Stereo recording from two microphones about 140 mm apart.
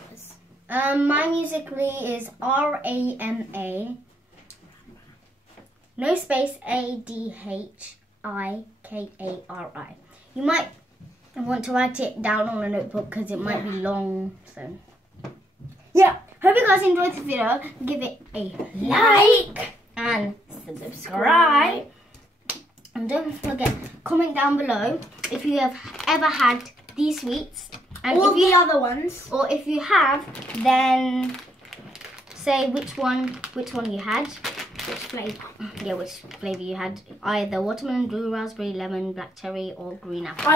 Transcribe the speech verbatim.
Um, my Musical.ly is R A M A, no space, A D H I K A R I. You might want to write it down on a notebook because it might yeah. be long. So, yeah. Hope you guys enjoyed this video. Give it a like and subscribe. And don't forget, comment down below if you have ever had these sweets. And all if you, the other ones. Or if you have, then say which one which one you had. Which flavour? Yeah, which flavour you had. Either watermelon, blue raspberry, lemon, black cherry or green apple.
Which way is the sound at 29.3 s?
5° right (ahead or behind).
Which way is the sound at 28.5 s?
20° left (ahead or behind).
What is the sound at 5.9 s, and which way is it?
A woman's voice, 10° right (ahead or behind).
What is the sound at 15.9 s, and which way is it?
A woman's voice, 15° right (ahead or behind).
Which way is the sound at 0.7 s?
10° right (ahead or behind).